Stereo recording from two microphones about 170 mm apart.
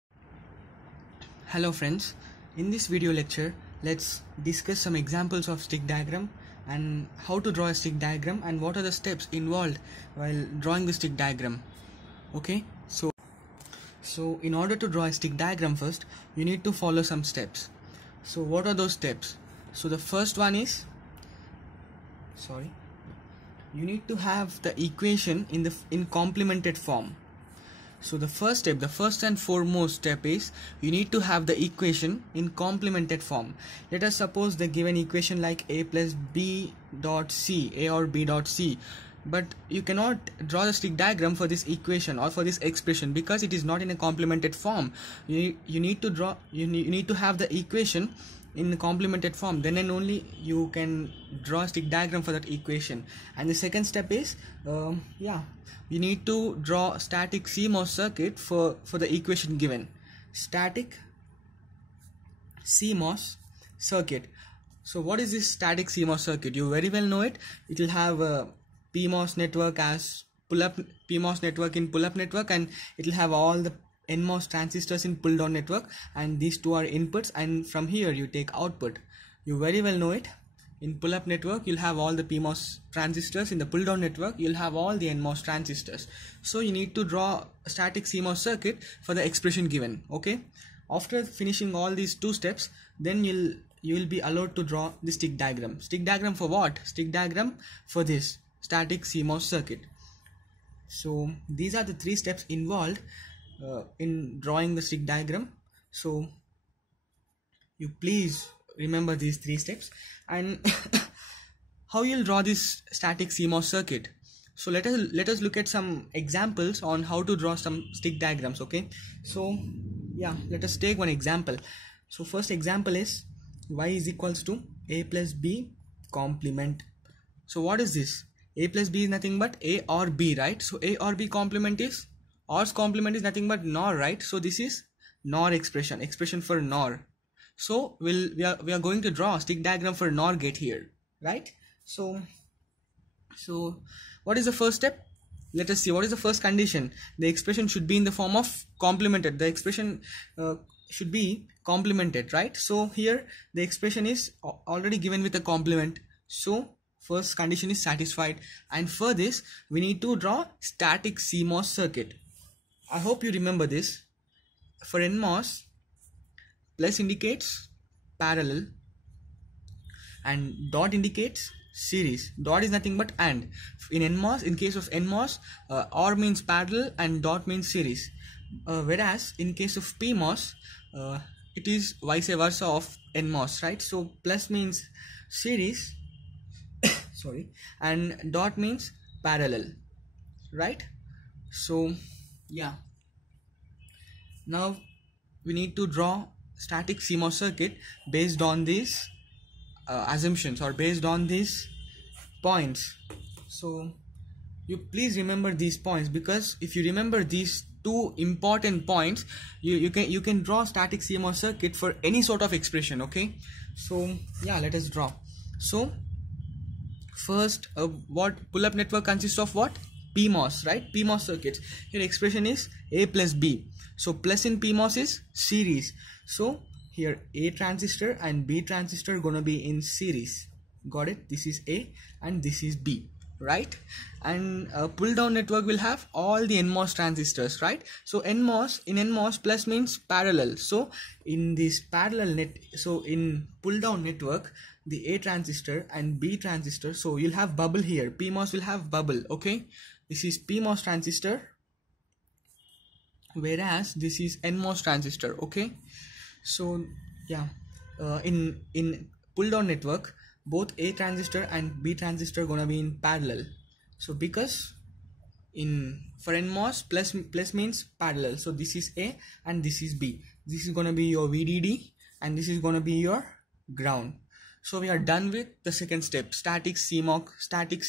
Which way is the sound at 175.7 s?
35° right (ahead or behind).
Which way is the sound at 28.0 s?
50° right (ahead or behind).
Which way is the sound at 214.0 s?
50° right (ahead or behind).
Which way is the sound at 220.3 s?
45° right (ahead or behind).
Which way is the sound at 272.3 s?
45° right (ahead or behind).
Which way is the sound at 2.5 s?
40° right (ahead or behind).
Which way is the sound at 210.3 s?
45° right (ahead or behind).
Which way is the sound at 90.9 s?
45° right (ahead or behind).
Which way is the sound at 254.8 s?
30° right (ahead or behind).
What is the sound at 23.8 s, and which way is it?
Speech, 50° right (ahead or behind).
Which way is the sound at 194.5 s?
50° right (ahead or behind).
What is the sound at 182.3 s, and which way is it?
Speech, 35° right (ahead or behind).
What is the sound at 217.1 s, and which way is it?
Speech, 45° right (ahead or behind).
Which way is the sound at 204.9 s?
50° right (ahead or behind).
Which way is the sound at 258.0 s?
45° right (ahead or behind).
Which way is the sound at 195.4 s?
35° right (ahead or behind).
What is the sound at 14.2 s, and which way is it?
Speech, 45° right (ahead or behind).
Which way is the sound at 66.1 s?
35° right (ahead or behind).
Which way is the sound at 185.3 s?
45° right (ahead or behind).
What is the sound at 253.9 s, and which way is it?
Speech, 45° right (ahead or behind).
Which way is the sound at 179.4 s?
45° right (ahead or behind).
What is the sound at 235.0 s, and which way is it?
Speech, 20° right (ahead or behind).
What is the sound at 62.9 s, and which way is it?
Speech, 50° right (ahead or behind).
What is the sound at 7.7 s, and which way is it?
Speech, 40° right (ahead or behind).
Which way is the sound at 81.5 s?
25° right (ahead or behind).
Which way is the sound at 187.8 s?
45° right (ahead or behind).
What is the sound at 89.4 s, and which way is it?
Speech, 30° right (ahead or behind).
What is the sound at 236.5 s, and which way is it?
Speech, 20° right (ahead or behind).